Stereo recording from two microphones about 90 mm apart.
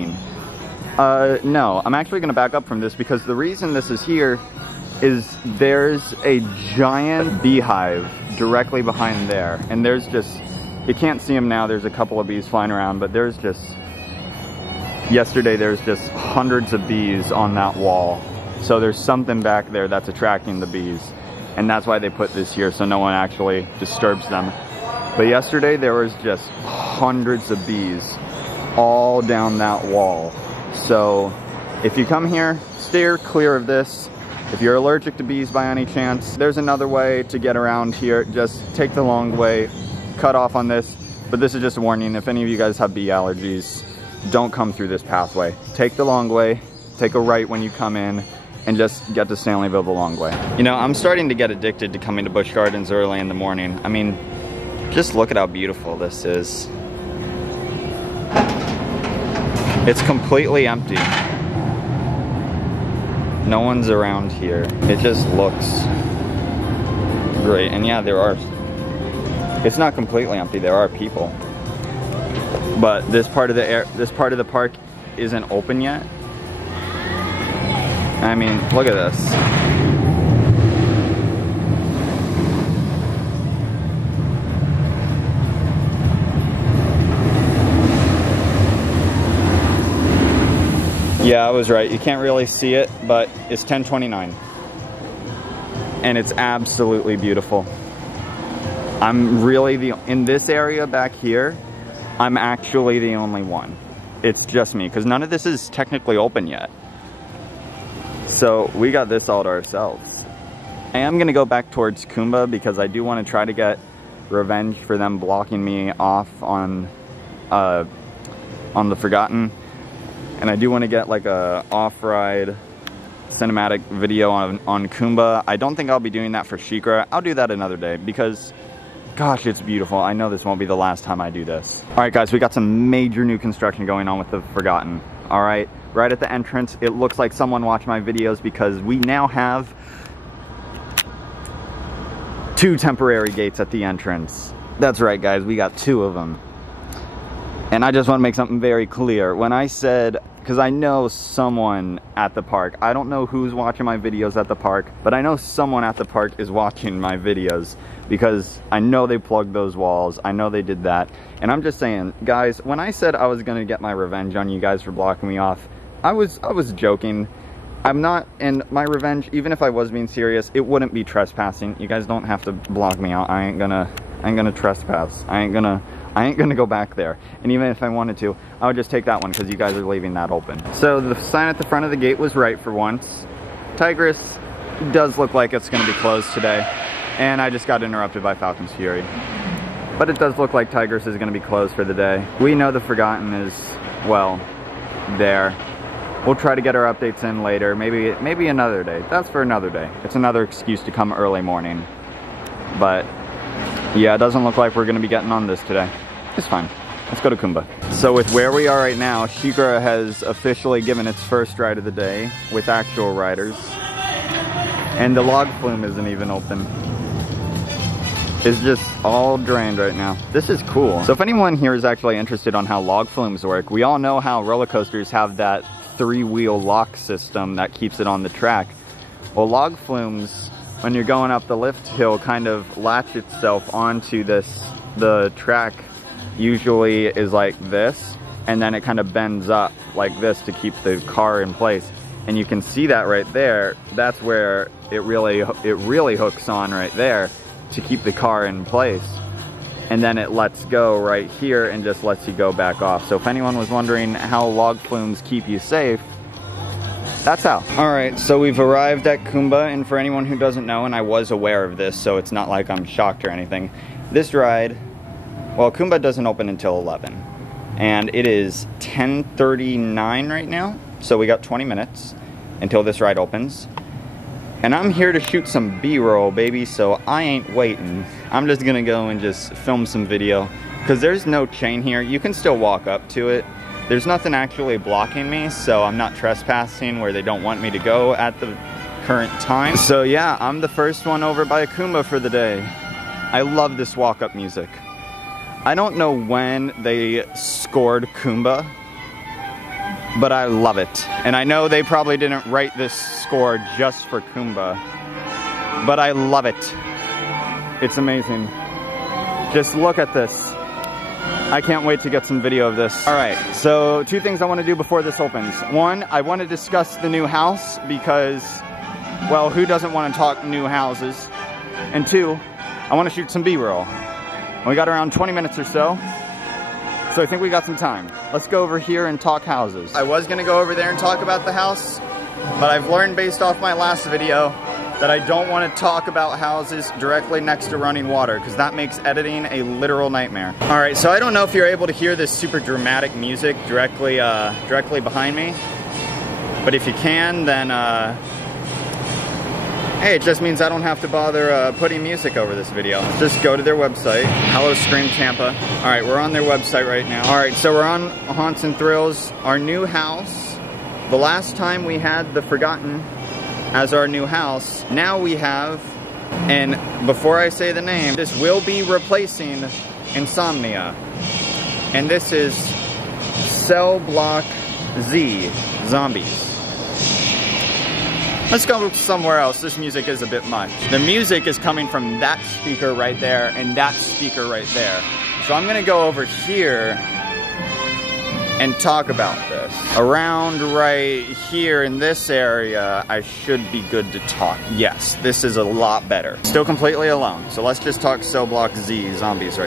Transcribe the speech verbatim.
Uh, no, I'm actually going to back up from this because the reason this is here is there's a giant beehive directly behind there. And there's just, you can't see them now, there's a couple of bees flying around, but there's just, yesterday there's just hundreds of bees on that wall. So there's something back there that's attracting the bees. And that's why they put this here, so no one actually disturbs them. But yesterday there was just hundreds of bees all down that wall. So if you come here, steer clear of this. If you're allergic to bees by any chance, there's another way to get around here. Just take the long way, cut off on this. But this is just a warning, if any of you guys have bee allergies, don't come through this pathway. Take the long way, take a right when you come in, and just get to Stanleyville the long way. You know, I'm starting to get addicted to coming to Busch Gardens early in the morning. I mean, just look at how beautiful this is. It's completely empty. No one's around here. It just looks great. And yeah, there are, it's not completely empty, there are people. But this part of the air, this part of the park isn't open yet. I mean, look at this. Yeah, I was right. You can't really see it, but it's ten twenty-nine. And it's absolutely beautiful. I'm really the, in this area back here, I'm actually the only one. It's just me, because none of this is technically open yet. So we got this all to ourselves. I am gonna go back towards Kumba because I do want to try to get revenge for them blocking me off on, uh, on the Forgotten. And I do want to get like a off-ride cinematic video on, on Kumba. I don't think I'll be doing that for Sheikra. I'll do that another day because, gosh, it's beautiful. I know this won't be the last time I do this. All right, guys, we got some major new construction going on with the Forgotten. All right, right at the entrance, it looks like someone watched my videos because we now have two temporary gates at the entrance. That's right, guys, we got two of them. And I just want to make something very clear. When I said, because I know someone at the park, I don't know who's watching my videos at the park, but I know someone at the park is watching my videos because I know they plugged those walls. I know they did that. And I'm just saying, guys, when I said I was going to get my revenge on you guys for blocking me off, I was, I was joking. I'm not, and my revenge, even if I was being serious, it wouldn't be trespassing. You guys don't have to block me out. I ain't gonna, I ain't gonna trespass. I ain't gonna, I ain't gonna go back there. And even if I wanted to, I would just take that one because you guys are leaving that open. So the sign at the front of the gate was right for once. Tigris does look like it's gonna be closed today. And I just got interrupted by Falcon's Fury. But it does look like Tigris is gonna be closed for the day. We know the Forgotten is, well, there. We'll try to get our updates in later, maybe maybe another day. That's for another day. It's another excuse to come early morning. But yeah, it doesn't look like we're gonna be getting on this today. It's fine. Let's go to Kumba. So with where we are right now, Sheikra has officially given its first ride of the day with actual riders. And the log flume isn't even open. It's just all drained right now. This is cool. So if anyone here is actually interested on how log flumes work, we all know how roller coasters have that three-wheel lock system that keeps it on the track. Well, log flumes, when you're going up the lift hill, kind of latch itself onto this, the track usually is like this, and then it kind of bends up like this to keep the car in place. And you can see that right there. That's where it really it really hooks on right there to keep the car in place. And then it lets go right here and just lets you go back off. So if anyone was wondering how log flumes keep you safe, that's how. All right, so we've arrived at Kumba, and for anyone who doesn't know, and I was aware of this, so it's not like I'm shocked or anything, this ride, well, Kumba doesn't open until eleven, and it is ten thirty-nine right now, so we got twenty minutes until this ride opens. And I'm here to shoot some B-roll, baby, so I ain't waiting. I'm just gonna go and just film some video, because there's no chain here. You can still walk up to it. There's nothing actually blocking me, so I'm not trespassing where they don't want me to go at the current time. So yeah, I'm the first one over by Kumba for the day. I love this walk-up music. I don't know when they scored Kumba, but I love it. And I know they probably didn't write this score just for Kumba, but I love it. It's amazing. Just look at this. I can't wait to get some video of this. All right, so two things I want to do before this opens. One, I want to discuss the new house because, well, who doesn't want to talk new houses? And two, I want to shoot some B-roll. We got around twenty minutes or so, so I think we got some time. Let's go over here and talk houses. I was gonna go over there and talk about the house, but I've learned based off my last video that I don't want to talk about houses directly next to running water, because that makes editing a literal nightmare. All right, so I don't know if you're able to hear this super dramatic music directly, uh, directly behind me, but if you can, then uh, hey, it just means I don't have to bother uh, putting music over this video. Just go to their website, Hello Scream Tampa. All right, we're on their website right now. All right, so we're on Haunts and Thrills, our new house. The last time we had the Forgotten as our new house. Now we have, and before I say the name, this will be replacing Insomnia. And this is Cell Block Z, Zombies. Let's go somewhere else. This music is a bit much. The music is coming from that speaker right there and that speaker right there. So I'm gonna go over here and talk about this. Around right here in this area, I should be good to talk. Yes, this is a lot better. Still completely alone. So let's just talk Cell Block Z, Zombies right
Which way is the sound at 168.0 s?
15° left (ahead or behind).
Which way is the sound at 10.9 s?
15° left (ahead or behind).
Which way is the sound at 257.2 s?
20° left (ahead or behind).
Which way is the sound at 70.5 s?
20° left (ahead or behind).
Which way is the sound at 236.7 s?
20° left (ahead or behind).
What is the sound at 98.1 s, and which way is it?
Music, 20° right (ahead or behind).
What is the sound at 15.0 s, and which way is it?
Speech, 20° left (ahead or behind).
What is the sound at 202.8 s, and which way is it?
Speech, 15° left (ahead or behind).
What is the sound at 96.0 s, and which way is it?
Speech, 20° left (ahead or behind).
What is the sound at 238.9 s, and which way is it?
Speech, centre (ahead or behind).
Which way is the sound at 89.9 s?
20° right (ahead or behind).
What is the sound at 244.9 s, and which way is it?
Speech, 20° left (ahead or behind).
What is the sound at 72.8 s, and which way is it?
Speech, 20° left (ahead or behind).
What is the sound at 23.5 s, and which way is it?
Speech, 20° right (ahead or behind).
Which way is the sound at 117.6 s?
10° right (ahead or behind).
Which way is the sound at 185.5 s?
15° right (ahead or behind).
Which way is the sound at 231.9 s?
20° left (ahead or behind).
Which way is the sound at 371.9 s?
20° left (ahead or behind).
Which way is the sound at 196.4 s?
Centre (ahead or behind).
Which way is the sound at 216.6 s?
20° right (ahead or behind).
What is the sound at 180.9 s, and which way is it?
A man's voice, 15° right (ahead or behind).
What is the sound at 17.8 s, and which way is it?
Speech, 20° right (ahead or behind).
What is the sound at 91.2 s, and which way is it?
Speech, 20° left (ahead or behind).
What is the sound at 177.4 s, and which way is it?
Speech, 15° left (ahead or behind).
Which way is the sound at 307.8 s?
20° left (ahead or behind).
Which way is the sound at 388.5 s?
15° left (ahead or behind).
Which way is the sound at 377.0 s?
20° right (ahead or behind).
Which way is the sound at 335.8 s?
5° left (ahead or behind).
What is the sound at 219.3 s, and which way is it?
Speech, 20° right (ahead or behind).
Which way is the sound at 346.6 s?
15° left (ahead or behind).